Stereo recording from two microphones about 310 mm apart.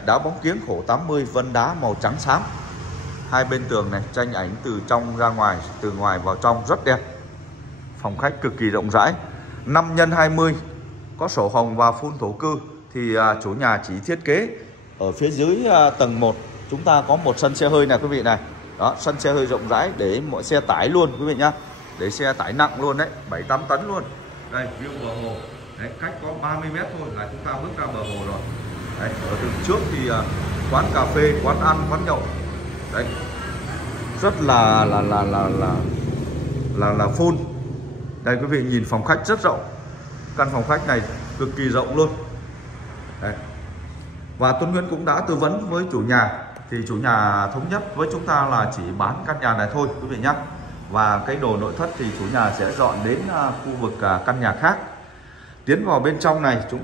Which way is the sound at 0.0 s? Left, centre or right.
Centre.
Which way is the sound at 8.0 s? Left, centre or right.
Centre.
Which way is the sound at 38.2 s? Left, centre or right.
Centre.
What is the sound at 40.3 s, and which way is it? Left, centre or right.
A man's voice, centre.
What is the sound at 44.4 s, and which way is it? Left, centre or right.
A man's voice, centre.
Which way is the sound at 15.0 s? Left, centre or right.
Left.